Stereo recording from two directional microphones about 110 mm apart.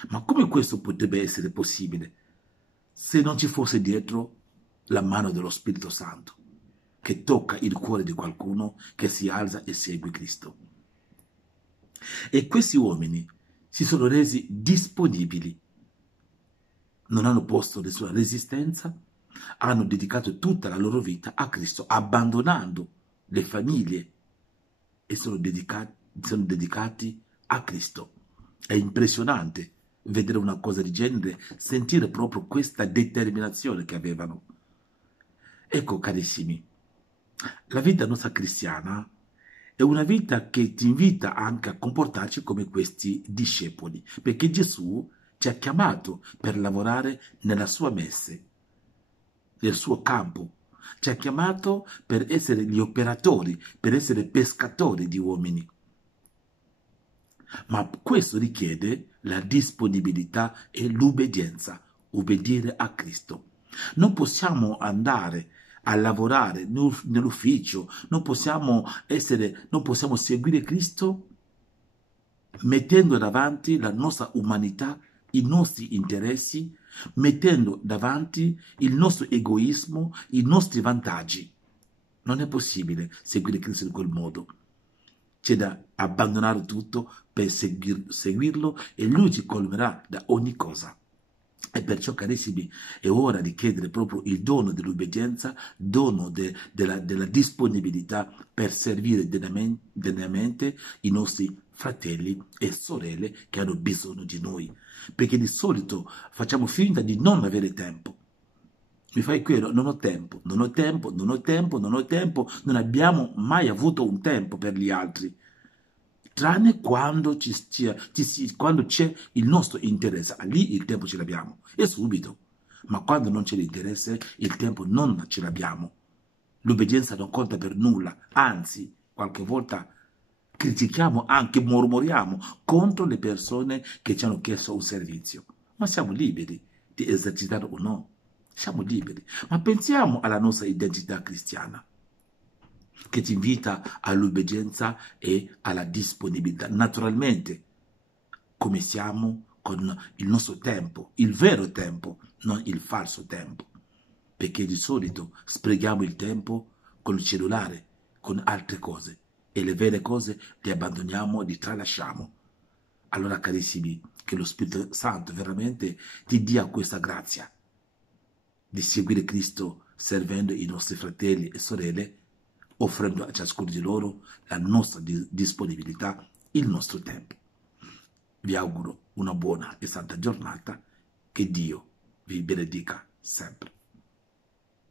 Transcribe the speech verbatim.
Ma come questo potrebbe essere possibile se non ci fosse dietro la mano dello Spirito Santo che tocca il cuore di qualcuno che si alza e segue Cristo? E questi uomini si sono resi disponibili, non hanno posto nessuna resistenza, hanno dedicato tutta la loro vita a Cristo, abbandonando le famiglie, e sono dedicati, sono dedicati a Cristo. È impressionante vedere una cosa di genere, sentire proprio questa determinazione che avevano. Ecco, carissimi, la vita nostra cristiana è una vita che ti invita anche a comportarci come questi discepoli, perché Gesù ci ha chiamato per lavorare nella sua messe, nel suo campo. Ci ha chiamato per essere gli operatori, per essere pescatori di uomini. Ma questo richiede la disponibilità e l'obbedienza, obbedire a Cristo. Non possiamo andare a lavorare nell'ufficio, non possiamo essere, non possiamo seguire Cristo mettendo davanti la nostra umanità, i nostri interessi, mettendo davanti il nostro egoismo, i nostri vantaggi. Non è possibile seguire Cristo in quel modo. C'è da abbandonare tutto per seguir, seguirlo, e Lui ci colmerà da ogni cosa. E perciò, carissimi, è ora di chiedere proprio il dono dell'obbedienza, dono de, della, della disponibilità per servire degnamente i nostri fratelli e sorelle che hanno bisogno di noi. Perché di solito facciamo finta di non avere tempo. Mi fai quello, non ho tempo, non ho tempo, non ho tempo, non ho tempo. Non abbiamo mai avuto un tempo per gli altri, tranne quando ci, ci, ci, quando c'è il nostro interesse. Lì il tempo ce l'abbiamo, e subito. Ma quando non c'è l'interesse, il tempo non ce l'abbiamo. L'obbedienza non conta per nulla, anzi, qualche volta critichiamo, anche mormoriamo contro le persone che ci hanno chiesto un servizio. Ma siamo liberi di esercitare o no. Siamo liberi. Ma pensiamo alla nostra identità cristiana, che ci invita all'obbedienza e alla disponibilità. Naturalmente, come siamo con il nostro tempo, il vero tempo, non il falso tempo. Perché di solito sprechiamo il tempo con il cellulare, con altre cose, e le vere cose le abbandoniamo, le tralasciamo. Allora, carissimi, che lo Spirito Santo veramente ti dia questa grazia di seguire Cristo servendo i nostri fratelli e sorelle, offrendo a ciascuno di loro la nostra disponibilità, il nostro tempo. Vi auguro una buona e santa giornata, che Dio vi benedica sempre.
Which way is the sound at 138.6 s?
15° left (ahead or behind).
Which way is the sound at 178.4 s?
15° left (ahead or behind).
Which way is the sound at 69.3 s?
15° left (ahead or behind).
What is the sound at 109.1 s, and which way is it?
Speech, 15° left (ahead or behind).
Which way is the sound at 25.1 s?
15° left (ahead or behind).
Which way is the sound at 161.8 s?
15° left (ahead or behind).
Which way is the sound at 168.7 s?
15° left (ahead or behind).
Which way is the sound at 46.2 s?
15° left (ahead or behind).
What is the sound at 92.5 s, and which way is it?
Speech, 15° left (ahead or behind).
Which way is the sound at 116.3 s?
15° left (ahead or behind).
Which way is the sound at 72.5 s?
15° left (ahead or behind).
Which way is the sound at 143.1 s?
10° left (ahead or behind).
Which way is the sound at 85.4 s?
15° left (ahead or behind).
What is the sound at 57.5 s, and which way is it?
Speech, 15° left (ahead or behind).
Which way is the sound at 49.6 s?
15° left (ahead or behind).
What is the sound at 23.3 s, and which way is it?
Speech, 15° left (ahead or behind).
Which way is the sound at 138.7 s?
15° left (ahead or behind).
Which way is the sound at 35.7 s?
15° left (ahead or behind).